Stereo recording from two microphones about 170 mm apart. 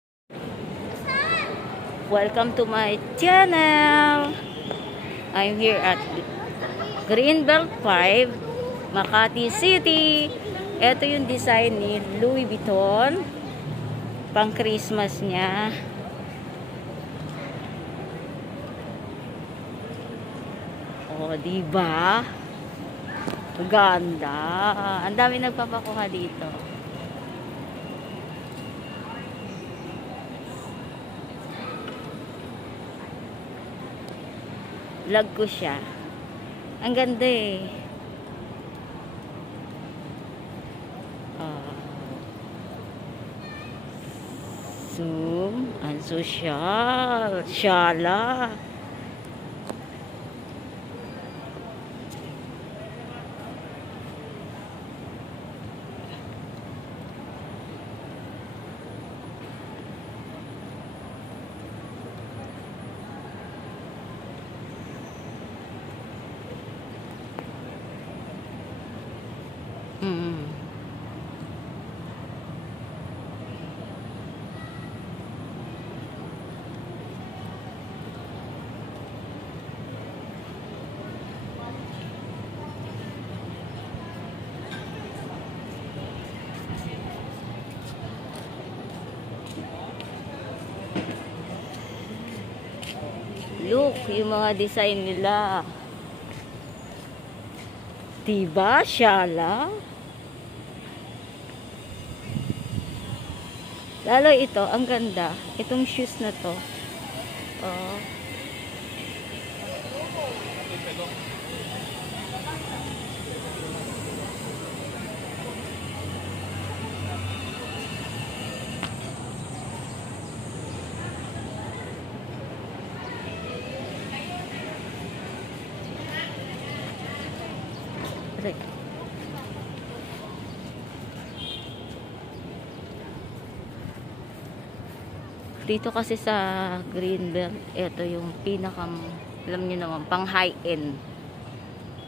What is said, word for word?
Welcome to my channel. I'm here at Greenbelt five, Makati City. Ito yung design ni Louis Vuitton. Pang Christmas niya. O, diba? Ganda. Ang dami nagpapakuha dito. Vlog ko siya. Ang ganda eh. Uh, zoom. Ang social. Shala. Mm. Look, yung mga design nila. Diba, Shala? Lalo ito, ang ganda. Itong shoes na to. Oh. Right. Dito kasi sa Greenbelt, ito yung pinaka, alam niyo naman, pang high-end.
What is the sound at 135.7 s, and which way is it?
Speech, centre (ahead or behind).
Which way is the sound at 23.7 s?
10° left (ahead or behind).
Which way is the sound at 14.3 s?
Centre (ahead or behind).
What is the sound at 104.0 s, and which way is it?
Speech, 15° left (ahead or behind).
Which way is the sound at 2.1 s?
5° right (ahead or behind).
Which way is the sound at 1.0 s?
45° left (ahead or behind).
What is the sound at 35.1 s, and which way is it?
Speech, 15° left (ahead or behind).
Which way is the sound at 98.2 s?
5° left (ahead or behind).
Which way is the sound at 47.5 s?
Centre (ahead or behind).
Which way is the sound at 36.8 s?
10° left (ahead or behind).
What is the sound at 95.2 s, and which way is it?
Speech, centre (ahead or behind).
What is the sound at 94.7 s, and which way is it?
Speech, 10° left (ahead or behind).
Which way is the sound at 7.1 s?
5° left (ahead or behind).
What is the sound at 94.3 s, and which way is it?
Speech, 15° left (ahead or behind).